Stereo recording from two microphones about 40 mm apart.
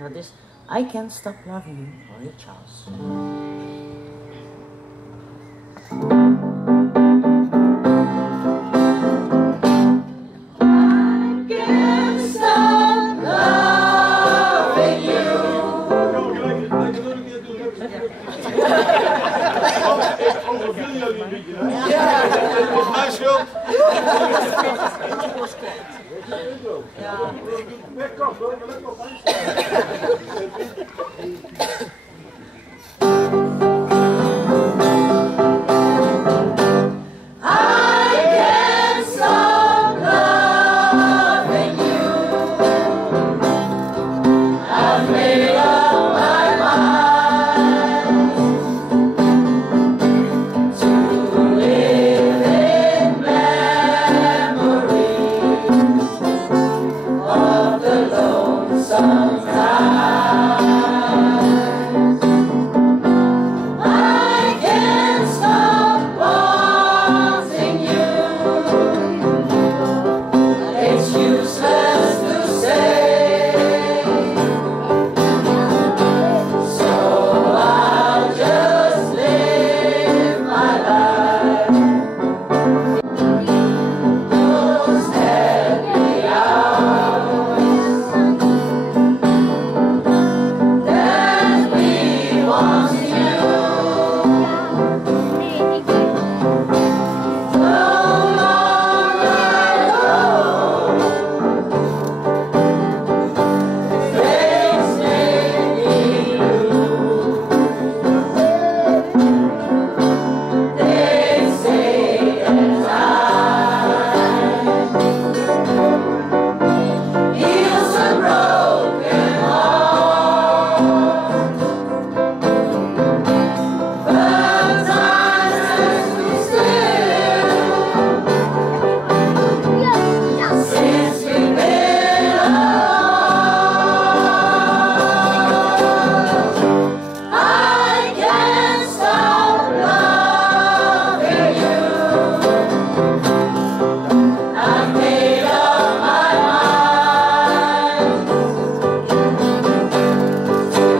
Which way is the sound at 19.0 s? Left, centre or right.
Right.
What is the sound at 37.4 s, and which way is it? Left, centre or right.
Choir, right.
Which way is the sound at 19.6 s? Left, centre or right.
Right.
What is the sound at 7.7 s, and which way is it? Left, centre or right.
Music, right.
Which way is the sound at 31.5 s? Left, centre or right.
Right.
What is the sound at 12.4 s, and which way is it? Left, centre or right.
Choir, right.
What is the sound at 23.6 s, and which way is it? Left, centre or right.
Speech, right.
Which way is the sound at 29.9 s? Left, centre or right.
Right.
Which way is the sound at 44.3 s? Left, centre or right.
Right.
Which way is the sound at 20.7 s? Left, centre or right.
Right.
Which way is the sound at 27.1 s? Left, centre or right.
Right.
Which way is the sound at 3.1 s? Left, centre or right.
Right.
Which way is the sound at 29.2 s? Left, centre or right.
Right.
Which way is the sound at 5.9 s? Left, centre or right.
Right.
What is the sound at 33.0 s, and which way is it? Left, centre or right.
Music, right.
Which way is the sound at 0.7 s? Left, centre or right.
Right.